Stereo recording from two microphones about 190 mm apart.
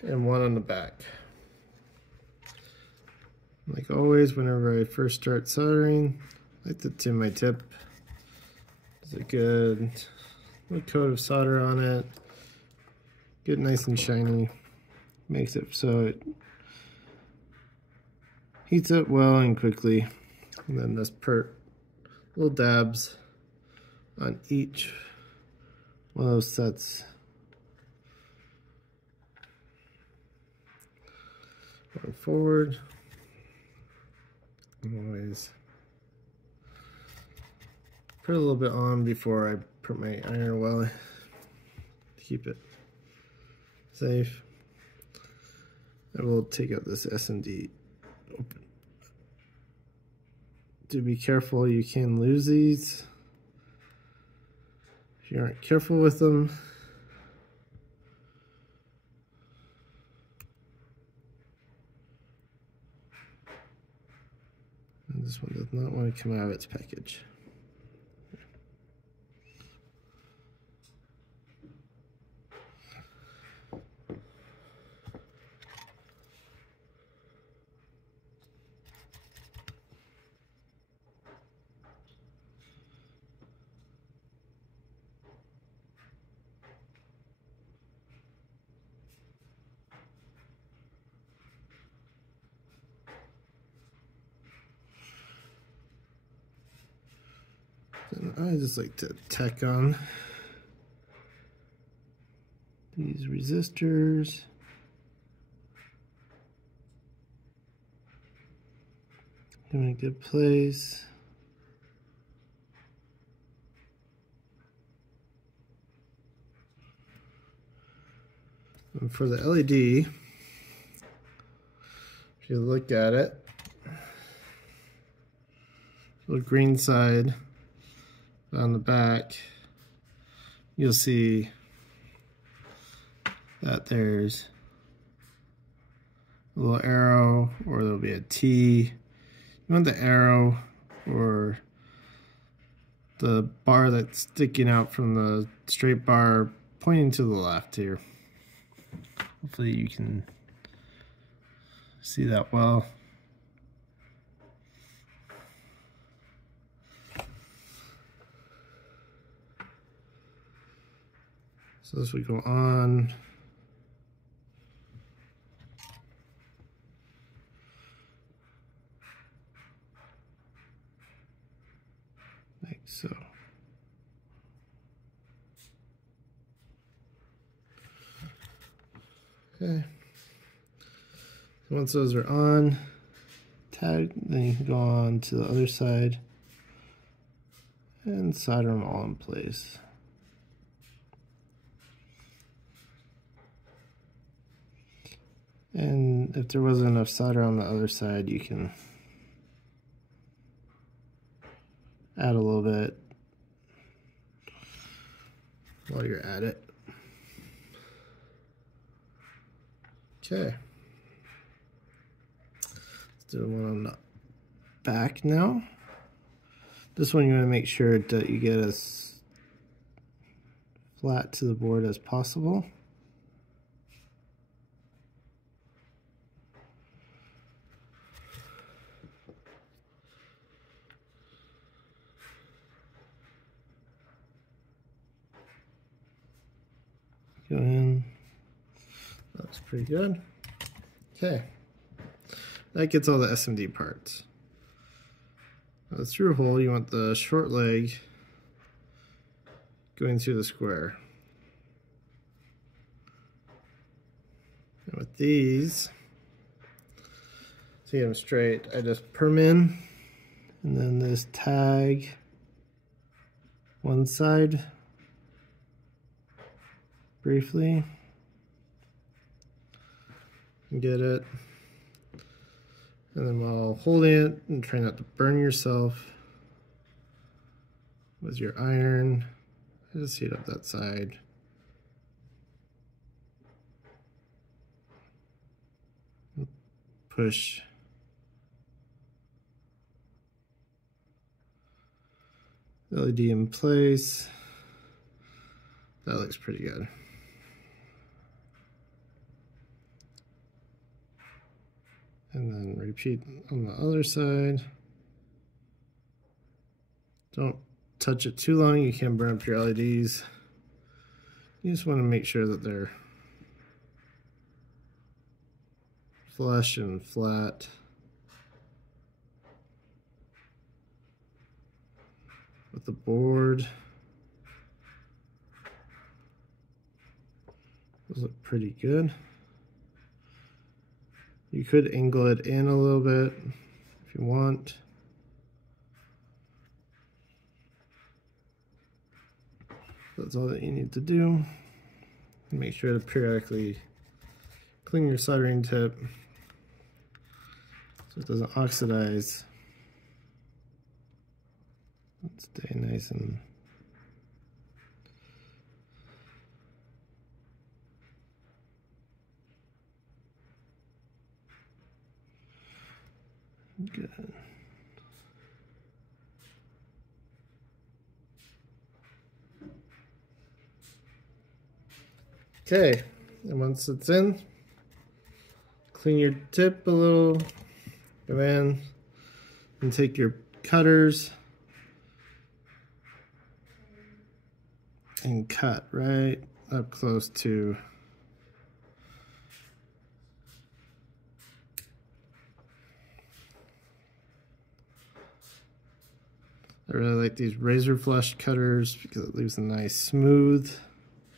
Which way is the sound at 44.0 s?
65° right (ahead or behind).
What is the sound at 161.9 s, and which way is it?
Speech, 65° right (ahead or behind).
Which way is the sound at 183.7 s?
45° right (ahead or behind).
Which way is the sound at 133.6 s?
75° right (ahead or behind).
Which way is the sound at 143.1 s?
70° right (ahead or behind).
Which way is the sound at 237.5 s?
50° right (ahead or behind).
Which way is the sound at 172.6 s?
50° right (ahead or behind).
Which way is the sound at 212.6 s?
65° right (ahead or behind).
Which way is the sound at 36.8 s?
65° right (ahead or behind).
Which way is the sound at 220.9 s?
45° right (ahead or behind).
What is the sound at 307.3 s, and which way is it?
Speech, 60° right (ahead or behind).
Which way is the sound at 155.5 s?
75° right (ahead or behind).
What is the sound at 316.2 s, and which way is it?
Speech, 60° right (ahead or behind).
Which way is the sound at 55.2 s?
55° right (ahead or behind).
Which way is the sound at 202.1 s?
45° right (ahead or behind).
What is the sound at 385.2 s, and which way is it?
Speech, 60° right (ahead or behind).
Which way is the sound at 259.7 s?
55° right (ahead or behind).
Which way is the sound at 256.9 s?
65° right (ahead or behind).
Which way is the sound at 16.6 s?
50° right (ahead or behind).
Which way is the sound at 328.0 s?
55° right (ahead or behind).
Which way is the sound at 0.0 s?
70° right (ahead or behind).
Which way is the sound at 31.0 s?
60° right (ahead or behind).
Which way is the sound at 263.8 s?
50° right (ahead or behind).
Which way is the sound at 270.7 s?
65° right (ahead or behind).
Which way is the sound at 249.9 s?
65° right (ahead or behind).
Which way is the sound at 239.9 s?
65° right (ahead or behind).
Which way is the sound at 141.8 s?
70° right (ahead or behind).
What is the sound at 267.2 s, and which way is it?
Speech, 50° right (ahead or behind).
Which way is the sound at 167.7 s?
55° right (ahead or behind).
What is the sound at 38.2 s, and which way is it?
Speech, 65° right (ahead or behind).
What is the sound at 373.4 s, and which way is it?
Speech, 65° right (ahead or behind).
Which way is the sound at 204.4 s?
50° right (ahead or behind).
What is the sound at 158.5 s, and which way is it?
Vehicle, 60° right (ahead or behind).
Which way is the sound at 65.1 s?
60° right (ahead or behind).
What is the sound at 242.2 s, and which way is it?
Speech, 70° right (ahead or behind).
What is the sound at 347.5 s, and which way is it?
Speech, 65° right (ahead or behind).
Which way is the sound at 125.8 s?
65° right (ahead or behind).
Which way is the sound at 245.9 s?
65° right (ahead or behind).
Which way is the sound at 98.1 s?
55° right (ahead or behind).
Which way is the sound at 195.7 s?
45° right (ahead or behind).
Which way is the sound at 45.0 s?
65° right (ahead or behind).